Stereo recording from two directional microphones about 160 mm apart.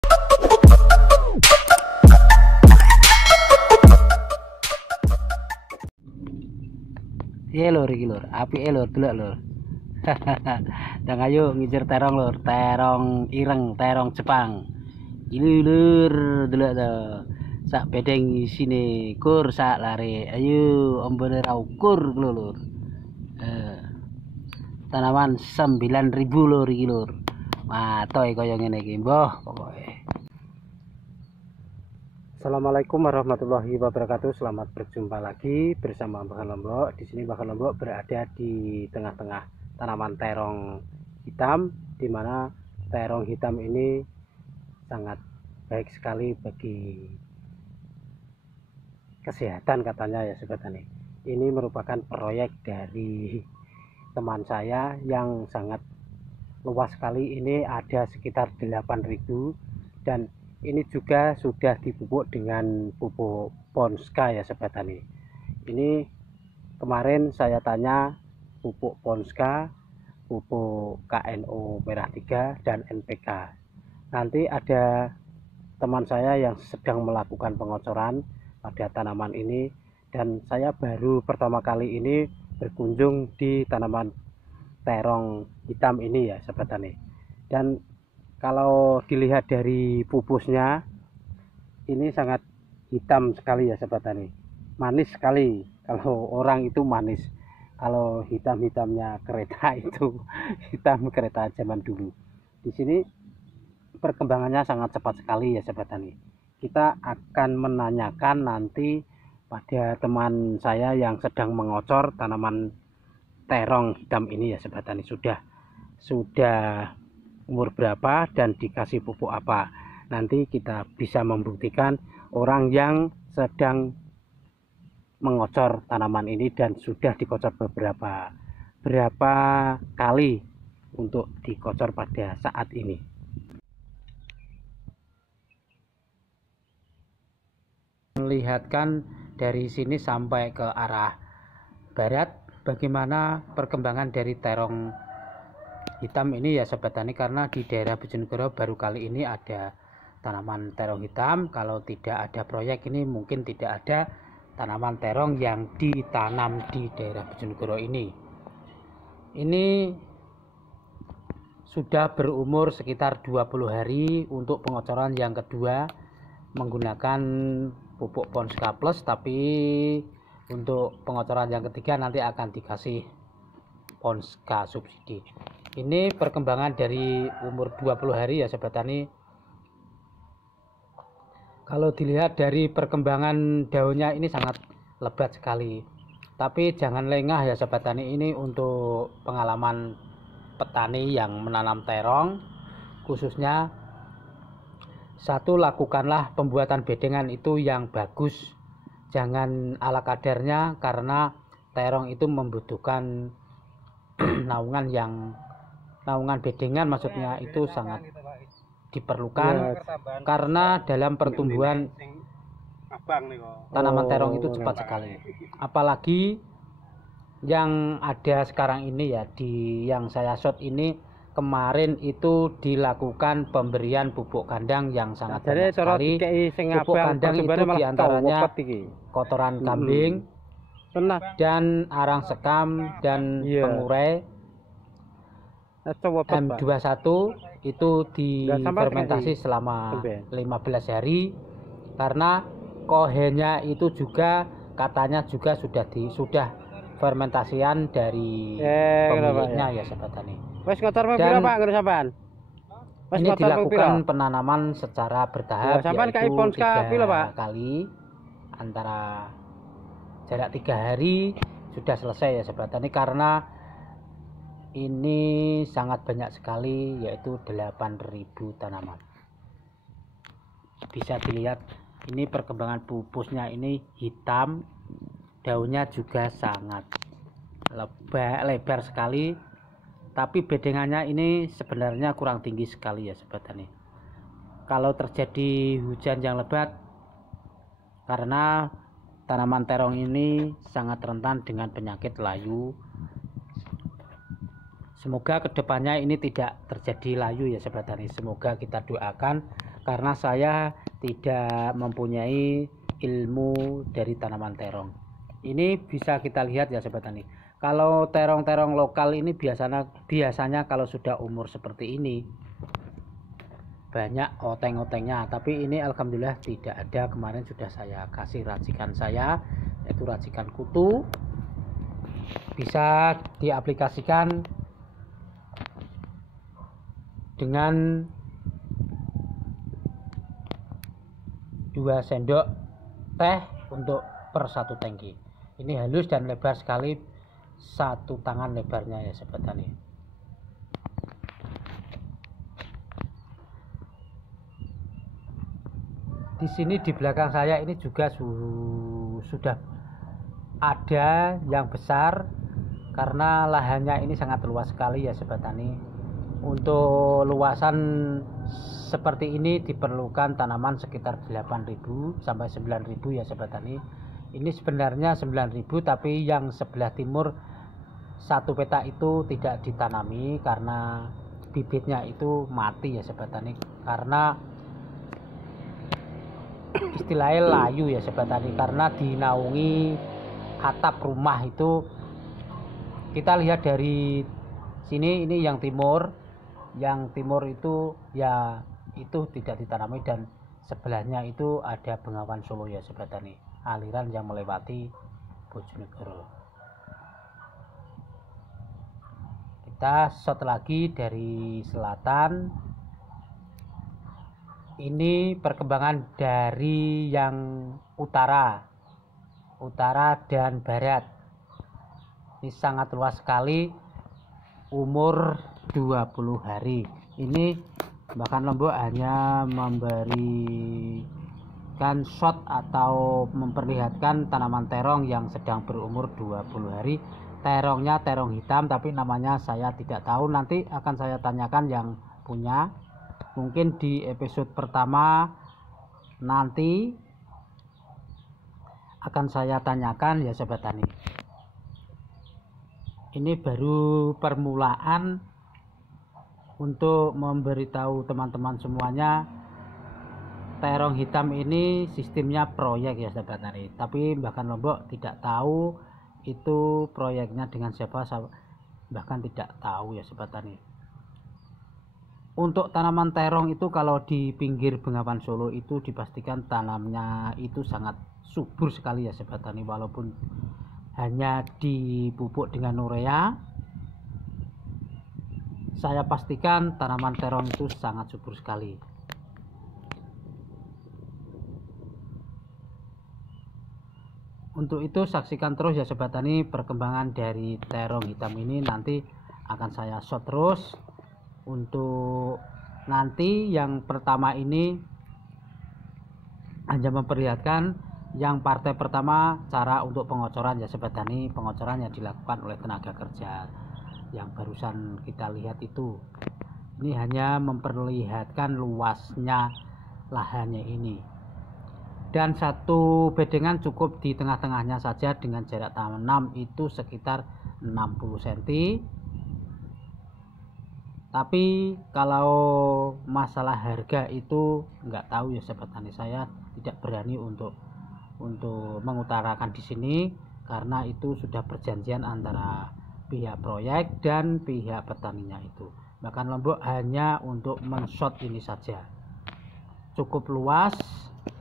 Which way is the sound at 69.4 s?
5° left (ahead or behind).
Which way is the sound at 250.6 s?
Centre (ahead or behind).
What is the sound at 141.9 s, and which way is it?
Speech, 30° right (ahead or behind).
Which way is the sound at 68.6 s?
10° right (ahead or behind).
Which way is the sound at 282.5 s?
15° right (ahead or behind).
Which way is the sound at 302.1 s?
5° right (ahead or behind).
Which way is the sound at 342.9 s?
5° right (ahead or behind).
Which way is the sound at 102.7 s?
10° left (ahead or behind).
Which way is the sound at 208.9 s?
20° right (ahead or behind).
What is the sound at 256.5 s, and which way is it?
Speech, 25° right (ahead or behind).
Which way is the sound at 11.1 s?
Centre (ahead or behind).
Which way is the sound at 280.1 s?
15° right (ahead or behind).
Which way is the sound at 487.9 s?
15° right (ahead or behind).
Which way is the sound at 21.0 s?
5° right (ahead or behind).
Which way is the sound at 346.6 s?
90° right.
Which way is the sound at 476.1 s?
25° right (ahead or behind).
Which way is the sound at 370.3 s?
20° right (ahead or behind).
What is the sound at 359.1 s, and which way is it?
Speech, 90° right.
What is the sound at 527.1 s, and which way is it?
A man's voice, 20° right (ahead or behind).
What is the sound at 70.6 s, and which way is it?
Speech, centre (ahead or behind).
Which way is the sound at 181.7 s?
15° right (ahead or behind).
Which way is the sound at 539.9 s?
20° right (ahead or behind).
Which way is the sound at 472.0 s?
20° right (ahead or behind).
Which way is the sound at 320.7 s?
20° right (ahead or behind).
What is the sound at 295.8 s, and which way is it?
Speech, 10° right (ahead or behind).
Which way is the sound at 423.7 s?
25° right (ahead or behind).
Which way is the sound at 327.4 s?
20° right (ahead or behind).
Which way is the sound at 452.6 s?
15° right (ahead or behind).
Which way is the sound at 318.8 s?
30° right (ahead or behind).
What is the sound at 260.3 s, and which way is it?
Speech, 20° right (ahead or behind).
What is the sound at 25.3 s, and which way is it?
Speech, 5° left (ahead or behind).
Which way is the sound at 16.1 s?
15° right (ahead or behind).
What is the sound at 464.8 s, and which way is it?
Speech, 20° right (ahead or behind).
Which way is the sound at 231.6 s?
20° right (ahead or behind).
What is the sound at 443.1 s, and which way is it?
Speech, 15° right (ahead or behind).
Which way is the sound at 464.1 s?
90° right.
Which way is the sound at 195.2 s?
20° right (ahead or behind).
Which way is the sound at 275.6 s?
20° right (ahead or behind).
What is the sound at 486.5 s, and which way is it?
Speech, 15° right (ahead or behind).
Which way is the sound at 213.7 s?
25° right (ahead or behind).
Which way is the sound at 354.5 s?
20° right (ahead or behind).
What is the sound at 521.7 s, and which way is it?
Speech, 25° right (ahead or behind).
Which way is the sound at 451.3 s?
90° right.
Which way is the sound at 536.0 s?
20° right (ahead or behind).